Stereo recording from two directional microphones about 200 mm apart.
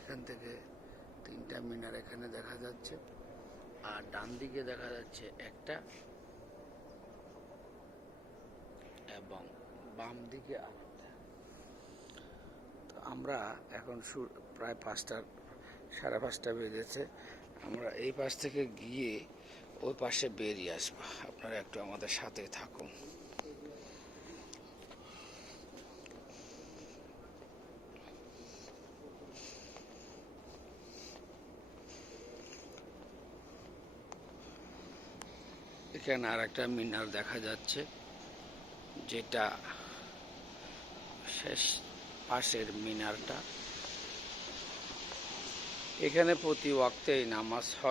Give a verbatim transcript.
এখান থেকে তিনটা মিনার এখানে দেখা যাচ্ছে, আর ডান দিকে দেখা যাচ্ছে একটা, এবং বাম দিকে আরেকটা। তো আমরা এখন প্রায় পাঁচটা সাড়ে পাঁচটা বেজেছে, আমরা এই পাশ থেকে গিয়ে ওই পাশে বেরিয়ে আসবো। আপনারা একটু আমাদের সাথে থাকুন। এখানে আর একটা মিনার দেখা যাচ্ছে, যেটা শেষ পাশের মিনারটা। এখানে প্রতি ওয়াক্তেই নামাজ হয়।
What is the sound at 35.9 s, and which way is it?
Speech, centre (ahead or behind).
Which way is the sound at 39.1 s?
Centre (ahead or behind).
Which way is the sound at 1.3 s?
15° right (ahead or behind).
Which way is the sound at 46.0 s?
5° right (ahead or behind).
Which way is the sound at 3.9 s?
10° right (ahead or behind).